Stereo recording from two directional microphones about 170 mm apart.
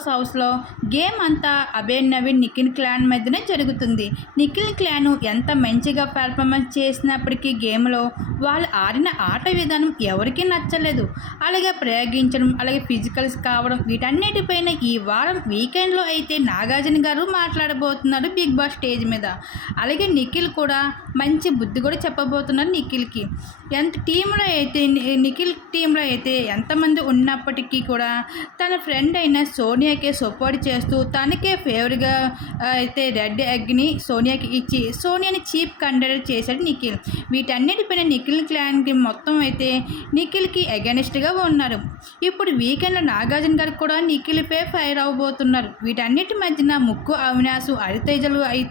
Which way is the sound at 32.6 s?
55° left (ahead or behind).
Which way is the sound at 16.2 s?
45° left (ahead or behind).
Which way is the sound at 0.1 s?
45° left (ahead or behind).